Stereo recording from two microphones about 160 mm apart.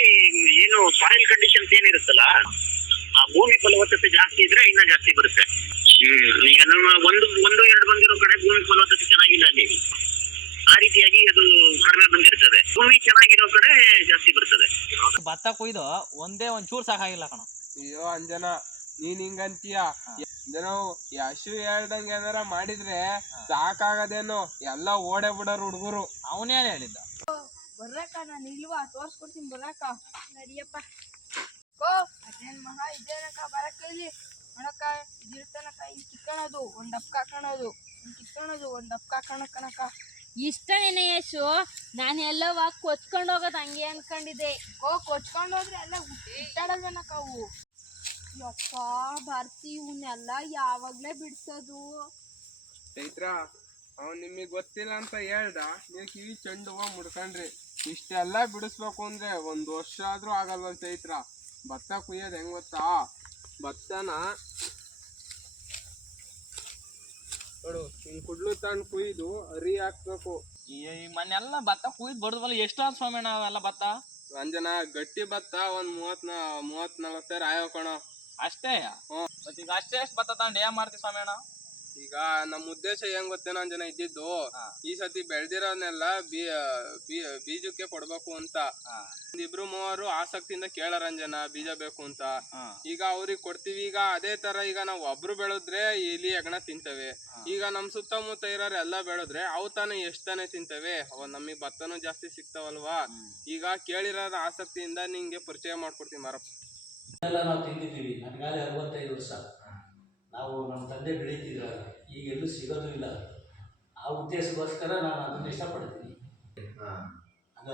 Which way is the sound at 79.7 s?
25° left (ahead or behind).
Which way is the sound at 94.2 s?
5° right (ahead or behind).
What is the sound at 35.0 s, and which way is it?
Speech, 10° left (ahead or behind).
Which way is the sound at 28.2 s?
15° left (ahead or behind).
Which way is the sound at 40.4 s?
55° right (ahead or behind).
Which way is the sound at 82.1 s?
5° right (ahead or behind).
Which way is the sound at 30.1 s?
Centre (ahead or behind).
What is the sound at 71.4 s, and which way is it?
A man's voice, 20° left (ahead or behind).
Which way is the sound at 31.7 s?
15° left (ahead or behind).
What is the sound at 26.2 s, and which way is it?
Speech, 15° left (ahead or behind).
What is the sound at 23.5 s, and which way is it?
Speech, 15° right (ahead or behind).